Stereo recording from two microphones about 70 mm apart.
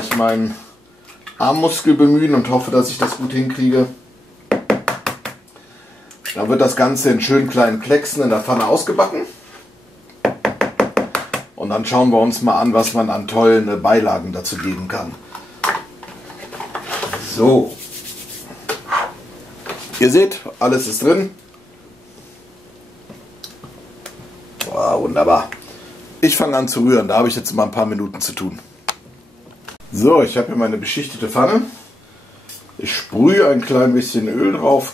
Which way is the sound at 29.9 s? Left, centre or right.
Left.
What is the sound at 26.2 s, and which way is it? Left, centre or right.
Speech, left.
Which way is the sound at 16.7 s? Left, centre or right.
Centre.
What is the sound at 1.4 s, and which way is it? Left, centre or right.
Speech, left.